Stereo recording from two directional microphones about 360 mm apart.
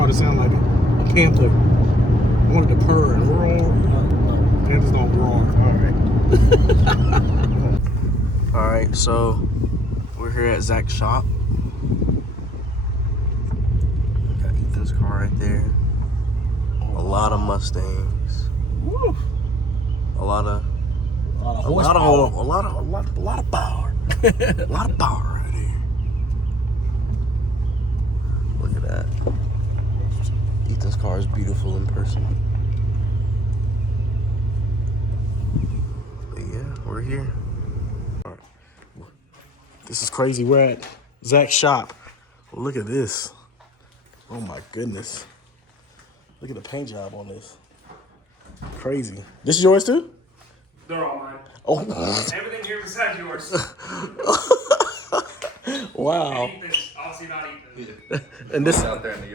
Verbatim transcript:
It sound like a panther. I wanted to purr and roar. No, no. Panthers don't roar. All right. All right, so we're here at Zach's shop. Got Ethan's car right there. A lot of Mustangs. Woo. A lot of, a lot of, a lot of, a lot of, a lot, a lot of power. A lot of power right here. Look at that. Ethan's car is beautiful in person. But yeah, we're here. All right. This is crazy. We're at Zach's shop. Well, look at this. Oh my goodness. Look at the paint job on this. Crazy. This is yours too? They're all mine. Oh. Everything here besides yours. Wow. And Ethan's, obviously not Ethan's. And this out there in the yard.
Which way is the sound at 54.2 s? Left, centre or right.
Centre.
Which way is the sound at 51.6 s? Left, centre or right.
Centre.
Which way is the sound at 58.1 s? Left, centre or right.
Centre.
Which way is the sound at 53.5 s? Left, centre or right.
Centre.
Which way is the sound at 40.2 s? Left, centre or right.
Centre.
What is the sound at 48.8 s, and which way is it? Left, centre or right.
Speech, centre.